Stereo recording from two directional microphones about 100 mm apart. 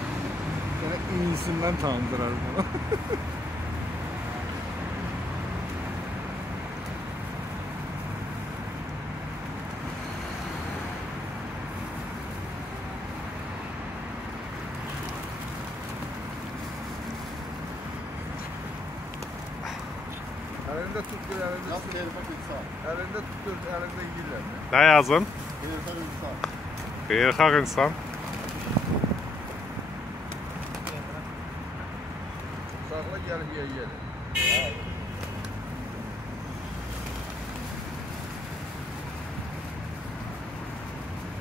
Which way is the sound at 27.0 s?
Centre (ahead or behind).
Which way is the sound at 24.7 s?
5° left (ahead or behind).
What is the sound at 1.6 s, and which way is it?
Speech, 35° right (ahead or behind).